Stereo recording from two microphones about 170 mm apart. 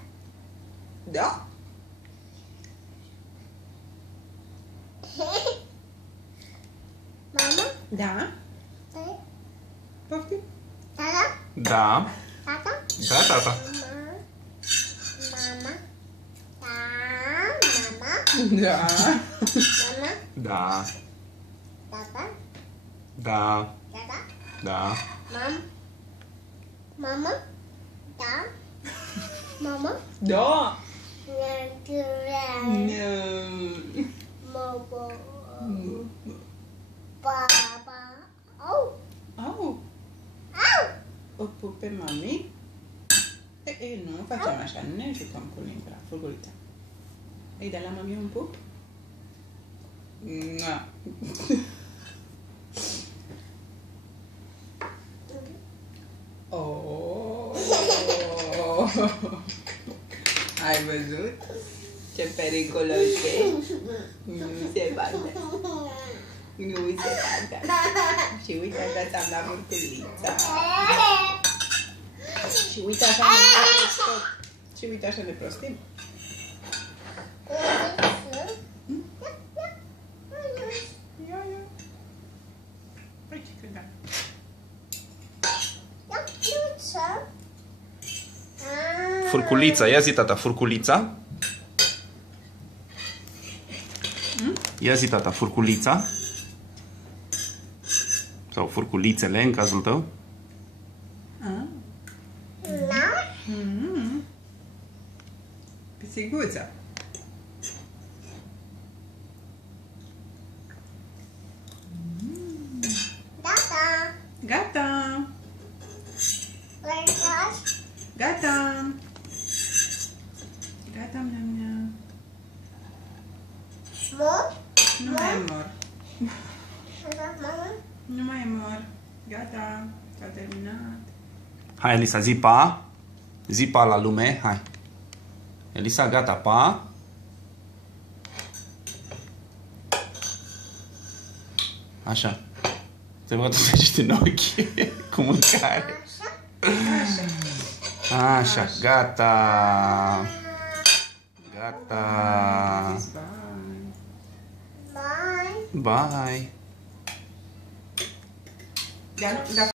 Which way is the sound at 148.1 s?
20° right (ahead or behind).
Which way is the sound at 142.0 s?
25° right (ahead or behind).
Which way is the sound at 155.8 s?
20° right (ahead or behind).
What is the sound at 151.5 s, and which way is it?
Mantra, 20° right (ahead or behind).